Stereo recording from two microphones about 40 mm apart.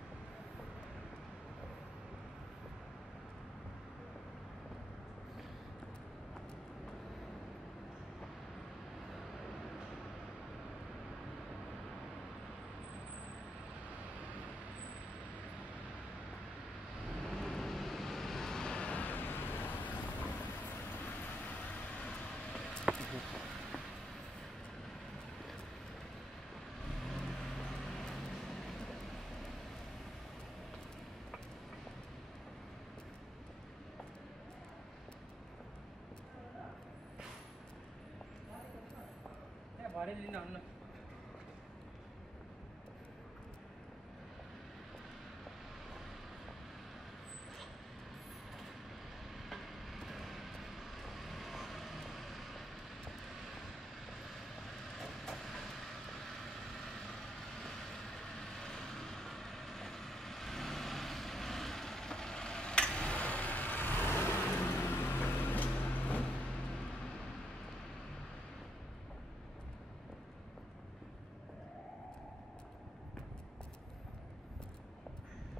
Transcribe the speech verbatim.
बारे लेना हमने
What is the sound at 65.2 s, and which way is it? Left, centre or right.
Vehicle, left.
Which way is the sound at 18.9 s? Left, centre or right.
Left.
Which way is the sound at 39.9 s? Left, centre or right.
Centre.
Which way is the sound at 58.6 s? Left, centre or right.
Centre.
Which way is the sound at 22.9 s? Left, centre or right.
Centre.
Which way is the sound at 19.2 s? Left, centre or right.
Left.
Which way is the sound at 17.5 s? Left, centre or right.
Centre.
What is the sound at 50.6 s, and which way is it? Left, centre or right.
Vehicle, centre.